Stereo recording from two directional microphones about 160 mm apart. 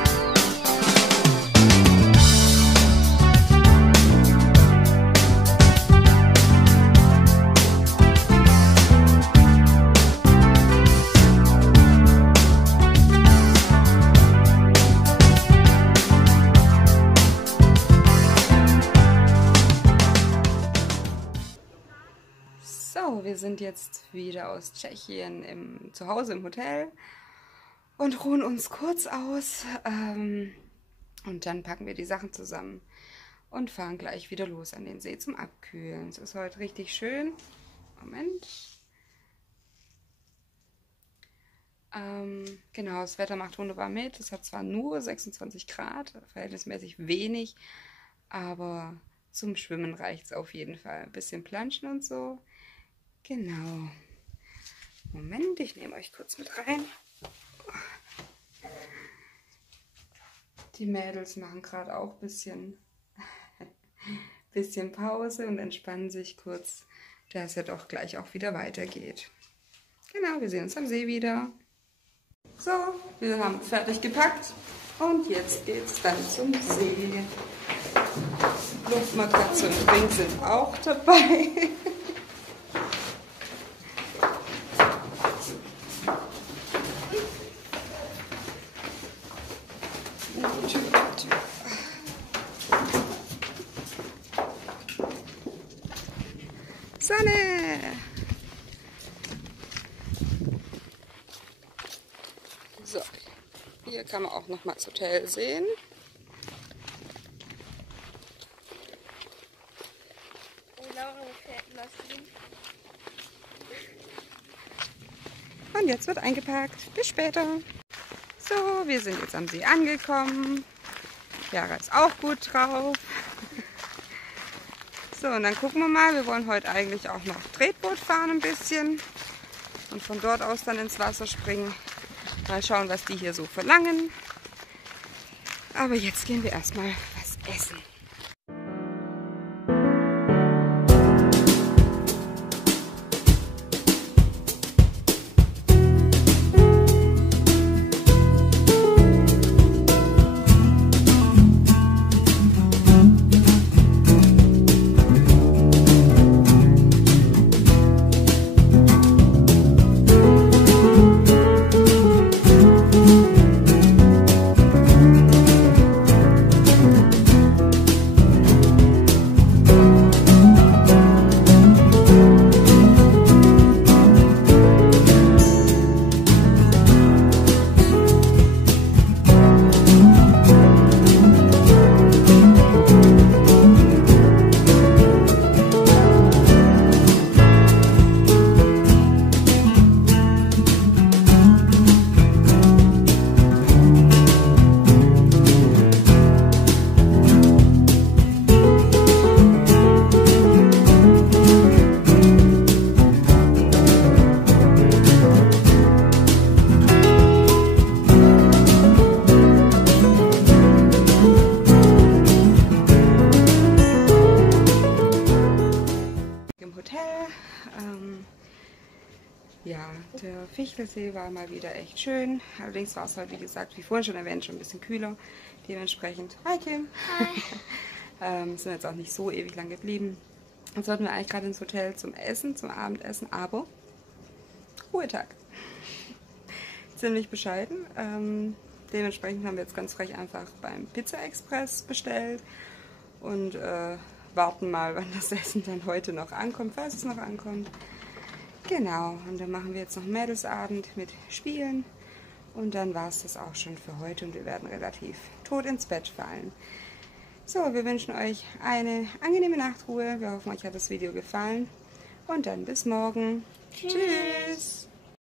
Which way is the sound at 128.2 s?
Centre (ahead or behind).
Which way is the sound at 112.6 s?
10° left (ahead or behind).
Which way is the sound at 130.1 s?
10° left (ahead or behind).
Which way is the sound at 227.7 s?
20° right (ahead or behind).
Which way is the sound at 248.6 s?
15° right (ahead or behind).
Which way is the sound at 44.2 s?
5° right (ahead or behind).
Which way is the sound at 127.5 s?
Centre (ahead or behind).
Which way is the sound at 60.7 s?
20° left (ahead or behind).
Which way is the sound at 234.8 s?
15° right (ahead or behind).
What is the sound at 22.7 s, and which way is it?
Speech, centre (ahead or behind).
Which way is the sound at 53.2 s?
5° right (ahead or behind).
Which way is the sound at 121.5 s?
10° left (ahead or behind).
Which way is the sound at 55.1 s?
5° right (ahead or behind).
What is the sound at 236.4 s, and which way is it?
A woman's voice, 15° right (ahead or behind).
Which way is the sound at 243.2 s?
15° right (ahead or behind).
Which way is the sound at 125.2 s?
Centre (ahead or behind).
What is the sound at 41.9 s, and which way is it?
Speech, 5° right (ahead or behind).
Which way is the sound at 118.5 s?
10° left (ahead or behind).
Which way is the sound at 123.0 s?
15° left (ahead or behind).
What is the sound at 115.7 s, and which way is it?
Speech, 15° right (ahead or behind).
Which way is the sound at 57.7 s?
5° right (ahead or behind).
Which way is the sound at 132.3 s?
25° left (ahead or behind).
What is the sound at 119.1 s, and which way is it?
Speech, centre (ahead or behind).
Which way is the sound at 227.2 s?
5° left (ahead or behind).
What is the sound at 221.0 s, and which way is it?
Speech, 5° right (ahead or behind).